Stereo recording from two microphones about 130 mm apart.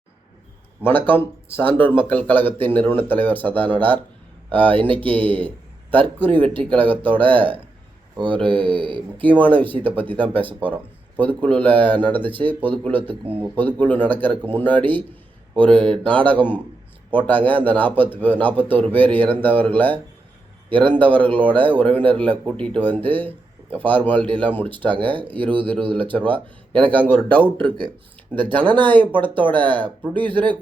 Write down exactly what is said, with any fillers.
வணக்கம். சான்றோர் மக்கள் கழகத்தின் நிறுவன தலைவர் சதானடார். இன்றைக்கி தற்குறி வெற்றி கழகத்தோட ஒரு முக்கியமான விஷயத்தை பற்றி தான் பேச போகிறோம். பொதுக்குழுவில் நடந்துச்சு. பொதுக்குழுத்துக்கு பொதுக்குழு நடக்கிறதுக்கு முன்னாடி ஒரு நாடகம் போட்டாங்க. அந்த நாற்பத்து நாற்பத்தோரு பேர் இறந்தவர்களை இறந்தவர்களோட உறவினர்களை கூட்டிகிட்டு வந்து ஃபார்மாலிட்டிலாம் முடிச்சிட்டாங்க. இருபது இருபது லட்ச ரூபா. எனக்கு அங்கே ஒரு டவுட் இருக்குது. இந்த ஜனநாயக படத்தோட ப்ரொடியூசரே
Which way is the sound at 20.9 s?
40° right (ahead or behind).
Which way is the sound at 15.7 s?
40° right (ahead or behind).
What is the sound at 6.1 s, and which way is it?
Speech, 15° left (ahead or behind).